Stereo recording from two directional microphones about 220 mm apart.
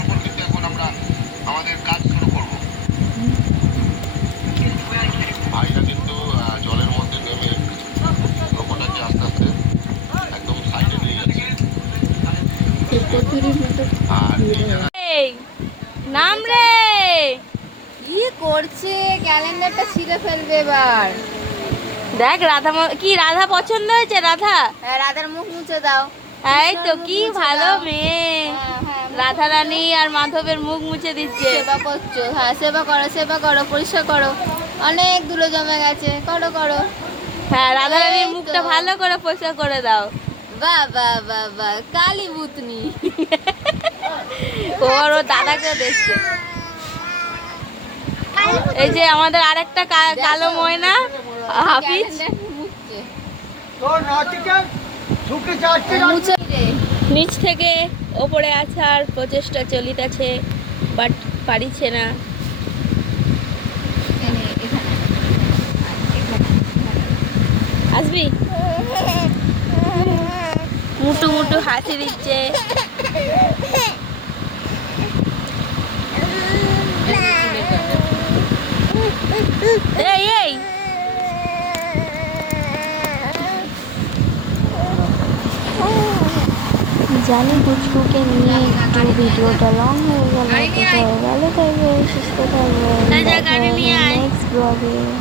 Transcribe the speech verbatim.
সম্পর্কিত এখন আমরা আমাদের কাজ শুরু করব। ভাইরা কিন্তু জলের মধ্যে নেমে নৌকাটাকে আস্তে আস্তে একদম সাইডে নিয়ে যাচ্ছে। আর নাম রে কি করছে, ক্যালেন্ডারটা ছিঁড়ে ফেলবে এবার। দেখ রাধা কি রাধা পছন্দ হয়েছে? রাধা হ্যাঁ, রাধার মুখ মুছে দাও। এই তো কি ভালো মেয়ে, রাধা রানী আর মাধবের মুখ মুছে দিচ্ছে। সেবা করছো? হ্যাঁ সেবা করো, সেবা করো, পরিষ্কার করো, অনেক ধুলো জমে গেছে, করো করো। হ্যাঁ রাধা রানীর মুখটা ভালো করে পরিষ্কার করে দাও। বাহ বাহ বাহ বাহ, কালী বুতনি। ওর ও দাদাকেও দেখছে। এই যে আমাদের আরেকটা কালো ময়না হাফিজ নিচ থেকে ওপরে আসার প্রচেষ্টা চলিতেছে, বাট পারিছে না। আসবি? মুটু মুটু হাসি দিচ্ছে। এই এই জানি পুচকুকে নিয়ে একটু ভিডিওটা লং হয়ে গেল, ভালো থাকবে, সুস্থ থাকবে, নেক্সট ব্লগে।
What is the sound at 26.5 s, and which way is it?
Speech, 5° right (ahead or behind).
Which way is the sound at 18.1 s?
10° right (ahead or behind).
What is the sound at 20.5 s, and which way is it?
A woman's voice, 15° right (ahead or behind).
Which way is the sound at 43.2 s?
Centre (ahead or behind).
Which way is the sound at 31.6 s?
20° right (ahead or behind).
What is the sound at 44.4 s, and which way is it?
Speech, 5° right (ahead or behind).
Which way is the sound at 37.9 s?
20° right (ahead or behind).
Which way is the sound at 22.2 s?
5° right (ahead or behind).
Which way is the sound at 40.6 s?
20° right (ahead or behind).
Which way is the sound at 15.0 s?
Centre (ahead or behind).